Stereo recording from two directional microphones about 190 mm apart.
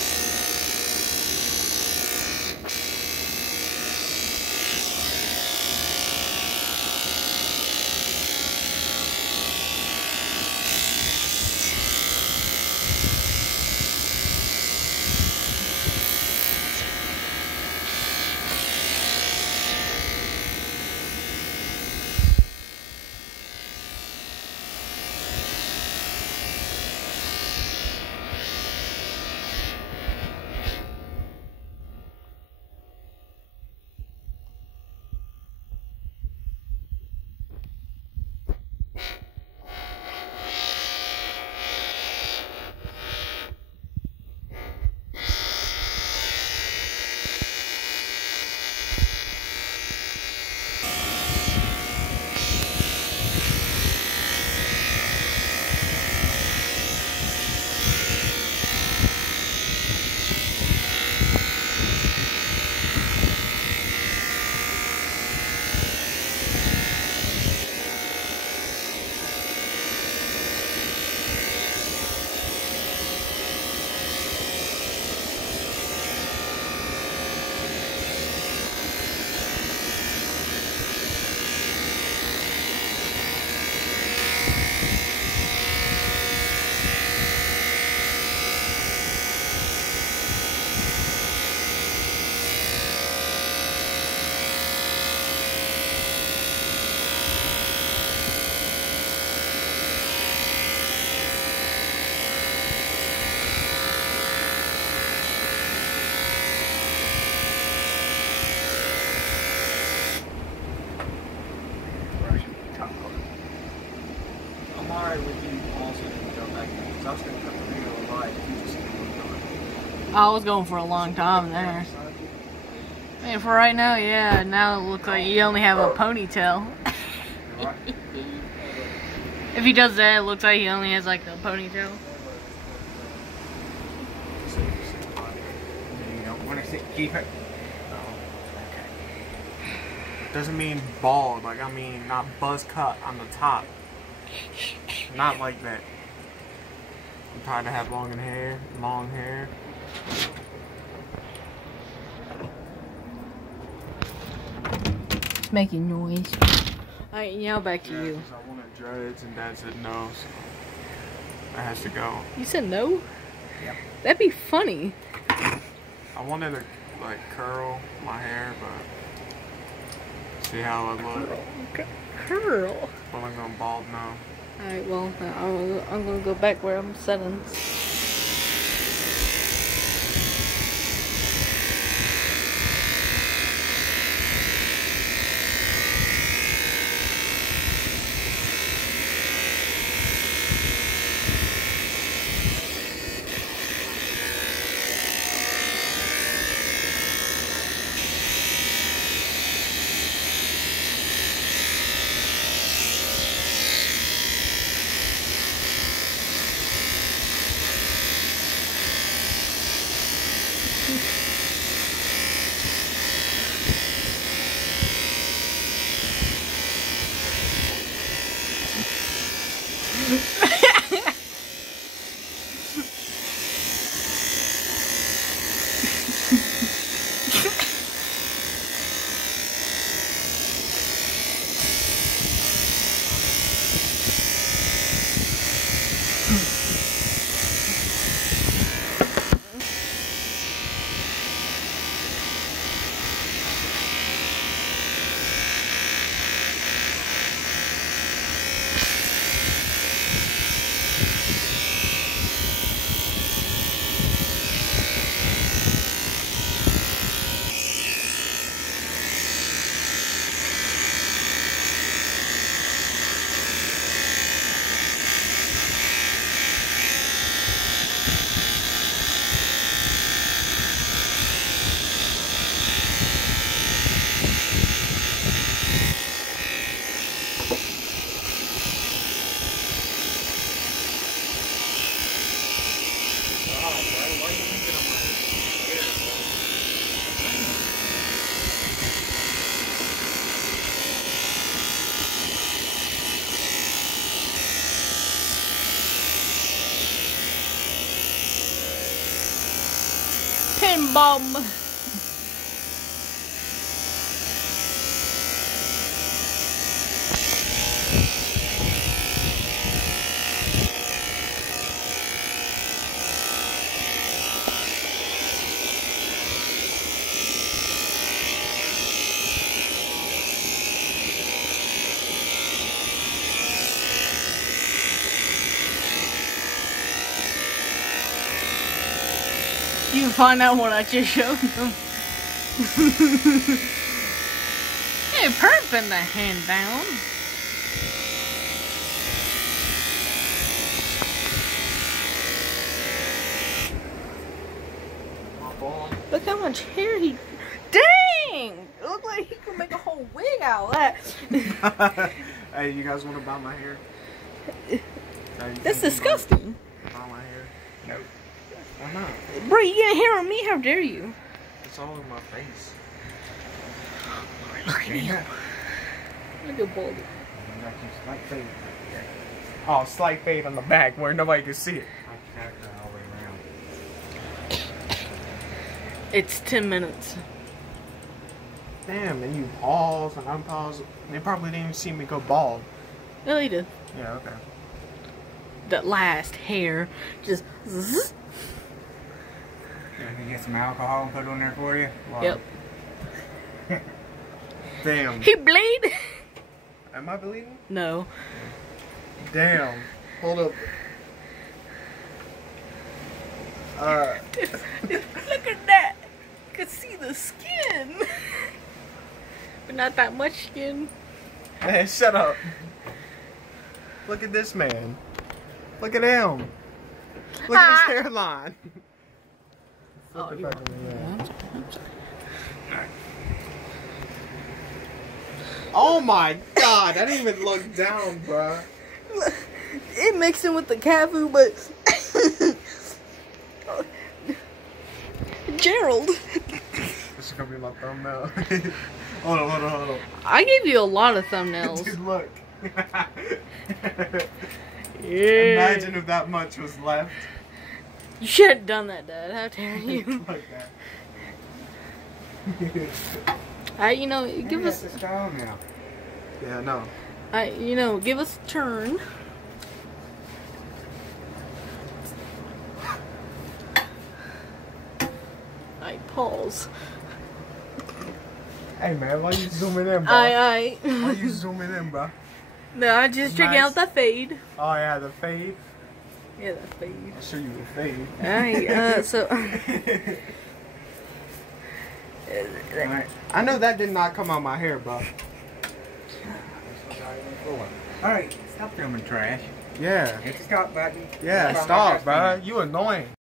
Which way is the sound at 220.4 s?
5° right (ahead or behind).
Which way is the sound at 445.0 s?
Centre (ahead or behind).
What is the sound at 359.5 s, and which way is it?
A woman's voice, 5° left (ahead or behind).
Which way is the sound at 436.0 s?
Centre (ahead or behind).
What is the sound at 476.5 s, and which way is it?
A woman's voice, 10° left (ahead or behind).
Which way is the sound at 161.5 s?
10° left (ahead or behind).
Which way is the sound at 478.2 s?
10° left (ahead or behind).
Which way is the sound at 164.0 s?
5° left (ahead or behind).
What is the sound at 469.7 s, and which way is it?
Speech, 20° left (ahead or behind).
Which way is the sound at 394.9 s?
5° left (ahead or behind).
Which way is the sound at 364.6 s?
Centre (ahead or behind).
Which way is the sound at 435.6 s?
Centre (ahead or behind).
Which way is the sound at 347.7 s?
5° right (ahead or behind).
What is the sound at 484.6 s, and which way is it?
A woman's voice, 10° left (ahead or behind).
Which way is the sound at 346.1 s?
Centre (ahead or behind).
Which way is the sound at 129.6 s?
5° left (ahead or behind).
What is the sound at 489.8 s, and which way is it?
Speech, 10° right (ahead or behind).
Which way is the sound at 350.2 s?
10° left (ahead or behind).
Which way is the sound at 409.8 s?
Centre (ahead or behind).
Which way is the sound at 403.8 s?
5° left (ahead or behind).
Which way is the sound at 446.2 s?
5° left (ahead or behind).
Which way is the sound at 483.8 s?
25° left (ahead or behind).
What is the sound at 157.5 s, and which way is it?
Speech, 10° left (ahead or behind).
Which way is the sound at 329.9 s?
Centre (ahead or behind).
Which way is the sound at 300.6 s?
10° left (ahead or behind).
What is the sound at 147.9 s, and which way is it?
Speech, 15° left (ahead or behind).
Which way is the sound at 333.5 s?
5° right (ahead or behind).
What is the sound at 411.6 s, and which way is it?
Speech, 40° left (ahead or behind).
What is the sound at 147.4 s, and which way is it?
Speech, 5° left (ahead or behind).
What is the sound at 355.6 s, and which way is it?
A woman's voice, centre (ahead or behind).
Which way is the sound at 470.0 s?
5° right (ahead or behind).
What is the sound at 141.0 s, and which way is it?
Speech, 5° left (ahead or behind).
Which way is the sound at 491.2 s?
15° right (ahead or behind).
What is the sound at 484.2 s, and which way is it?
A woman's voice, centre (ahead or behind).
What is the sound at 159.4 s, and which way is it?
Speech, centre (ahead or behind).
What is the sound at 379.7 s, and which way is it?
A woman's voice, centre (ahead or behind).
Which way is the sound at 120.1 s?
5° right (ahead or behind).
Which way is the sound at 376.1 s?
5° left (ahead or behind).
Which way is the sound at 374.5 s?
Centre (ahead or behind).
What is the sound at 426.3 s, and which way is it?
Speech, centre (ahead or behind).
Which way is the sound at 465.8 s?
5° right (ahead or behind).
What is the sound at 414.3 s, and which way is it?
Speech, 30° left (ahead or behind).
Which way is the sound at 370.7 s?
25° left (ahead or behind).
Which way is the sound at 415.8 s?
15° left (ahead or behind).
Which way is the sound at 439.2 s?
5° left (ahead or behind).